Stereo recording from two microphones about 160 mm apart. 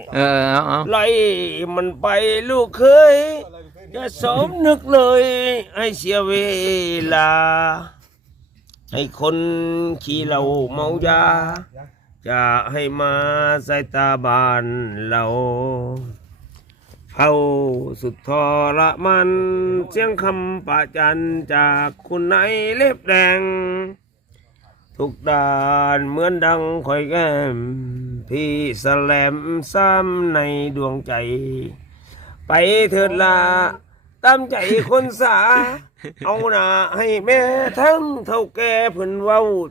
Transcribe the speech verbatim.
เออไล่มันไปลูกเคยจะสมนึกเลยให้เสียเวลาให้คนขี้เหล้าเมายาจะให้มาใส่ตาบานเราเฝ้าสุดทรมันเสียงคำประจันจากคุณนายเล็บแดงทุกด้านเหมือนดังคอยแก้มพี่แสลมซ้ำในดวงใจไปเถิดลาตามใจคนสาเอาหน้าให้แม่ทั้งเท่าแก่เพิ่นเว้า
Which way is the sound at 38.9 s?
15° left (ahead or behind).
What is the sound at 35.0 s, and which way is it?
Speech, 50° left (ahead or behind).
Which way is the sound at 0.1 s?
10° right (ahead or behind).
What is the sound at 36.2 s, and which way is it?
Speech, 50° left (ahead or behind).